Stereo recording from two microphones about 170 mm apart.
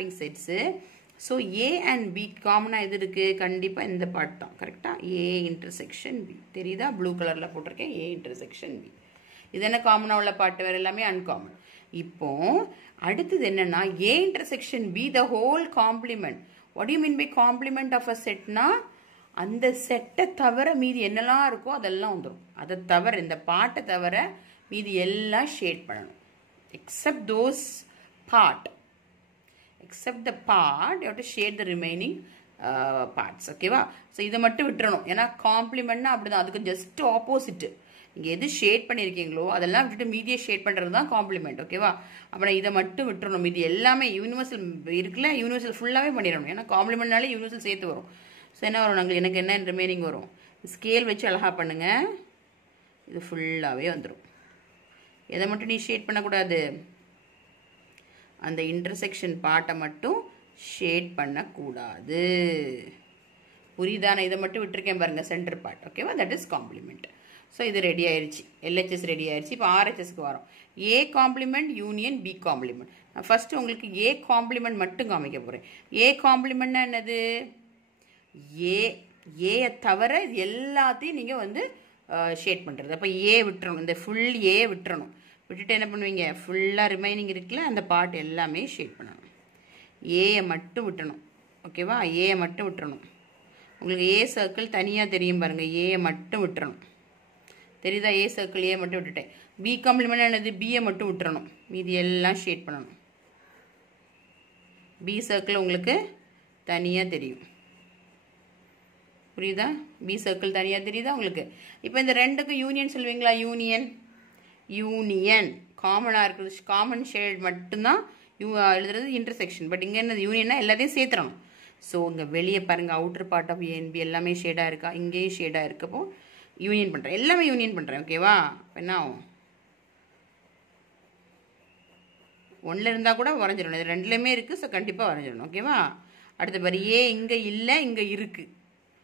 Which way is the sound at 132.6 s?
60° right (ahead or behind).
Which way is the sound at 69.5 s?
45° right (ahead or behind).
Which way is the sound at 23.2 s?
60° right (ahead or behind).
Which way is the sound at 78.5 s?
55° right (ahead or behind).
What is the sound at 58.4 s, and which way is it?
A woman's voice, 60° right (ahead or behind).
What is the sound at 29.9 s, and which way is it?
A woman's voice, 55° right (ahead or behind).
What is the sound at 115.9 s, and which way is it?
Speech, 55° right (ahead or behind).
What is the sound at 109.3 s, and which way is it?
A woman's voice, 60° right (ahead or behind).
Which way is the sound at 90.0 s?
60° right (ahead or behind).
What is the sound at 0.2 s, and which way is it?
A woman's voice, 60° right (ahead or behind).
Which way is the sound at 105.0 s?
60° right (ahead or behind).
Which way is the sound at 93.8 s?
60° right (ahead or behind).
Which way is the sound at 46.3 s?
55° right (ahead or behind).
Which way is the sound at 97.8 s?
60° right (ahead or behind).